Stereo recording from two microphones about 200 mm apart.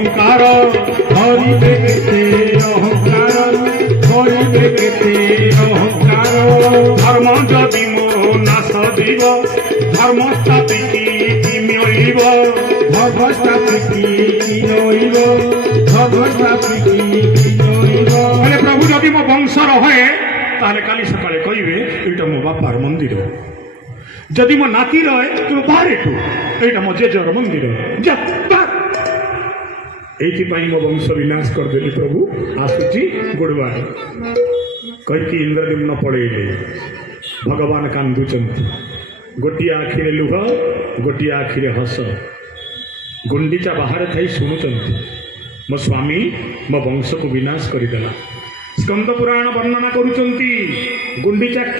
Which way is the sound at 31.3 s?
50° right (ahead or behind).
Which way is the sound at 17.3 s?
50° right (ahead or behind).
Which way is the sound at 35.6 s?
50° right (ahead or behind).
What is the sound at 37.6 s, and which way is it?
A man's voice, 45° right (ahead or behind).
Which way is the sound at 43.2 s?
50° right (ahead or behind).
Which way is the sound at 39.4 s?
45° right (ahead or behind).